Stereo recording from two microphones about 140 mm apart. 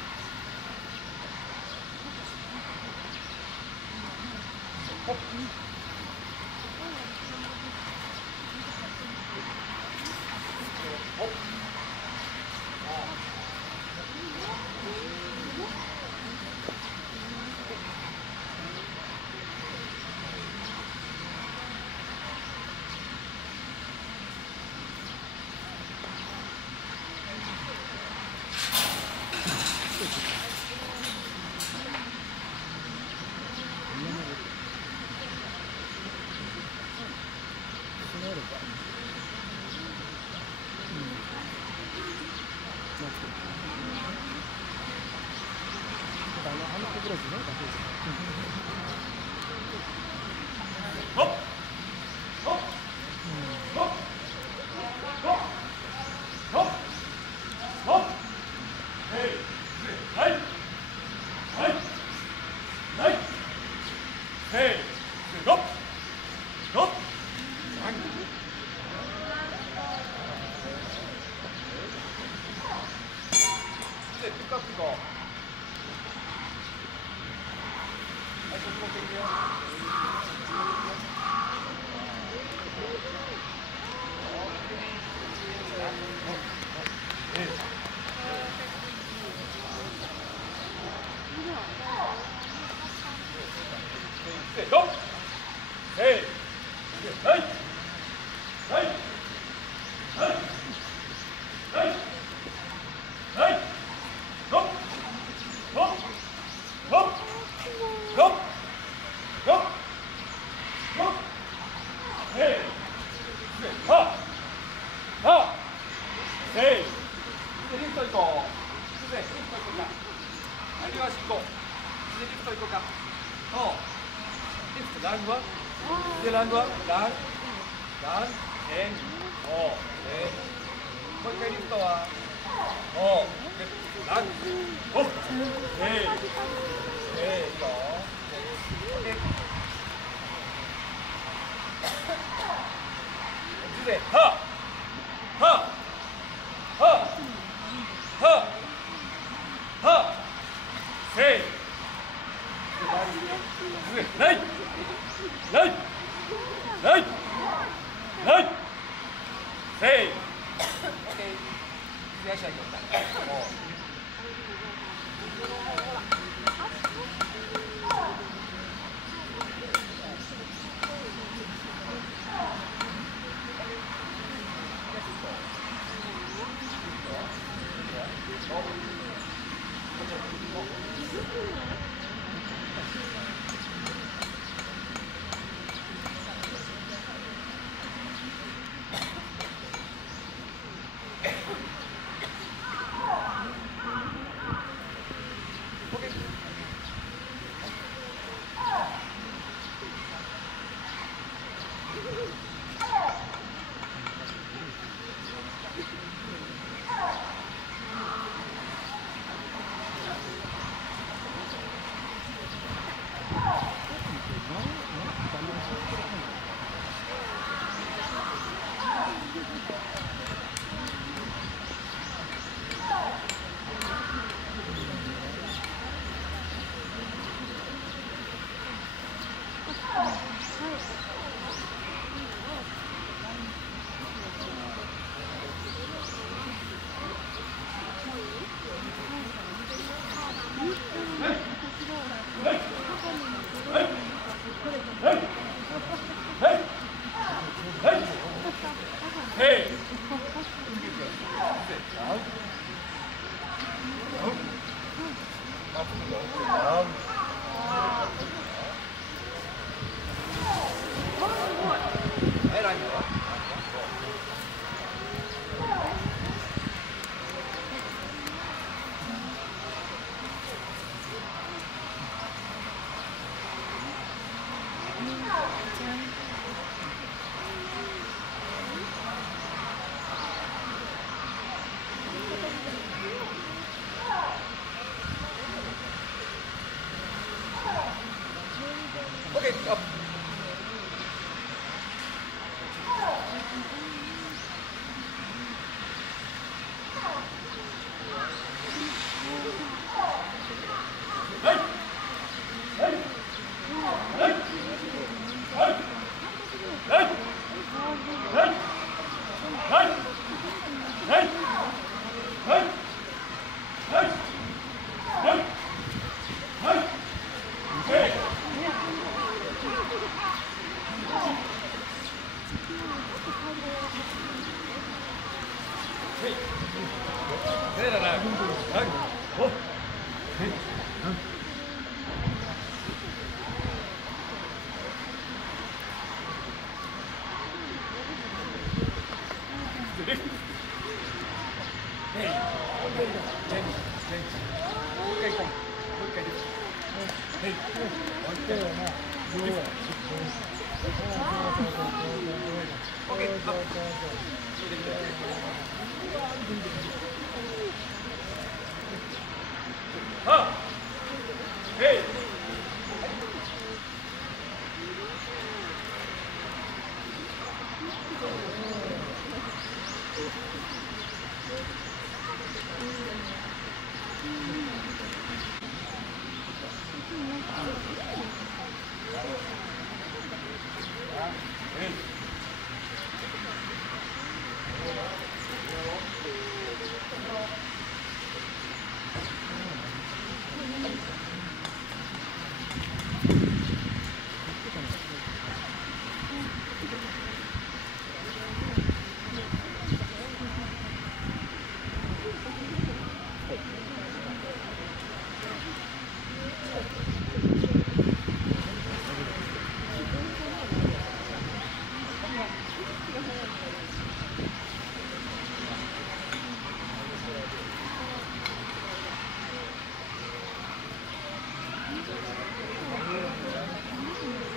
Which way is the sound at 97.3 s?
10° right (ahead or behind).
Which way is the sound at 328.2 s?
30° right (ahead or behind).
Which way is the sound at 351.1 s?
25° right (ahead or behind).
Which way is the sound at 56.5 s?
10° right (ahead or behind).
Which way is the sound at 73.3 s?
10° right (ahead or behind).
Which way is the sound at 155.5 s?
10° right (ahead or behind).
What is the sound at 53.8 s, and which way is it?
Bow-wow, 10° right (ahead or behind).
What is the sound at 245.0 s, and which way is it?
Bow-wow, 15° right (ahead or behind).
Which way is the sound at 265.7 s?
30° right (ahead or behind).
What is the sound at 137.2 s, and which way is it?
Speech, 10° right (ahead or behind).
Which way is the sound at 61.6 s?
10° right (ahead or behind).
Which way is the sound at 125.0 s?
15° right (ahead or behind).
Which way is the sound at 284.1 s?
25° right (ahead or behind).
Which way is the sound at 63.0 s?
15° right (ahead or behind).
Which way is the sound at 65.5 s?
5° right (ahead or behind).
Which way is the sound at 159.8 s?
10° right (ahead or behind).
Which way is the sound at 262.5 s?
15° right (ahead or behind).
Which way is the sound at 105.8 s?
10° right (ahead or behind).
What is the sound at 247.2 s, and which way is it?
Bow-wow, 20° right (ahead or behind).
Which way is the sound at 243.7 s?
15° right (ahead or behind).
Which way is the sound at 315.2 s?
15° right (ahead or behind).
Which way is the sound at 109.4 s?
10° right (ahead or behind).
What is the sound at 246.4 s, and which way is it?
Dog, 10° right (ahead or behind).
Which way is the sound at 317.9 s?
15° right (ahead or behind).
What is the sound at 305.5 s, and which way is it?
Bow-wow, 15° right (ahead or behind).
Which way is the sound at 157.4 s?
25° right (ahead or behind).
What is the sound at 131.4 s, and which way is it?
Speech, 15° right (ahead or behind).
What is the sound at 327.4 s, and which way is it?
Basketball bounce, 10° right (ahead or behind).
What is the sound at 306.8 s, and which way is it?
Bow-wow, 10° right (ahead or behind).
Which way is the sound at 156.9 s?
10° right (ahead or behind).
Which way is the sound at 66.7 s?
15° right (ahead or behind).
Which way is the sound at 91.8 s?
25° right (ahead or behind).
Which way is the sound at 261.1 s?
25° right (ahead or behind).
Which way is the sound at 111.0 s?
10° right (ahead or behind).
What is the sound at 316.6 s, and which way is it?
Bow-wow, 15° right (ahead or behind).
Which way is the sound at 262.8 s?
25° right (ahead or behind).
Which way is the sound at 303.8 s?
25° right (ahead or behind).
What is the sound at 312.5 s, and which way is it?
Bow-wow, 10° right (ahead or behind).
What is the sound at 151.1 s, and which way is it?
Music, 15° right (ahead or behind).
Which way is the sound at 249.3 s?
10° right (ahead or behind).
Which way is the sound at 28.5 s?
10° right (ahead or behind).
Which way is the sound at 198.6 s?
20° right (ahead or behind).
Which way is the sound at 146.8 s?
10° right (ahead or behind).